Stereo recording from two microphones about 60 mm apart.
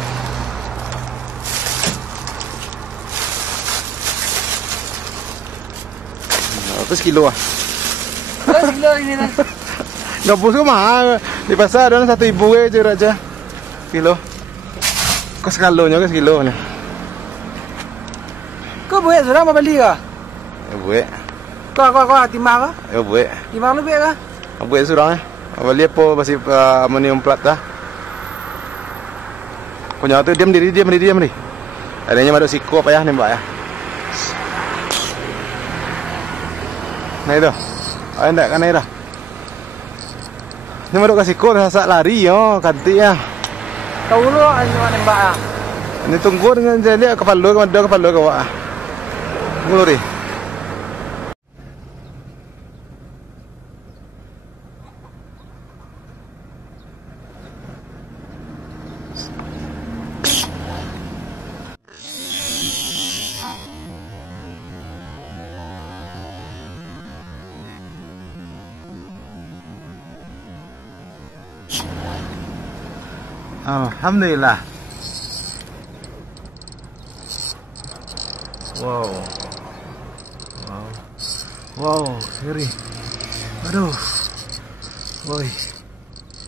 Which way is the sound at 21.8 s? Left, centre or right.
Centre.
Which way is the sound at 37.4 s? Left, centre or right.
Right.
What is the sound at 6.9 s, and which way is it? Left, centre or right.
Speech, right.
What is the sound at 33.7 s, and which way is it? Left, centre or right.
Vehicle, centre.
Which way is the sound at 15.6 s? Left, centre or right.
Right.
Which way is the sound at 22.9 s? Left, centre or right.
Right.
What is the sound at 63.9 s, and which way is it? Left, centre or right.
Music, right.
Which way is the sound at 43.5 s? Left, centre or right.
Centre.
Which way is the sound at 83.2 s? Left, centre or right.
Right.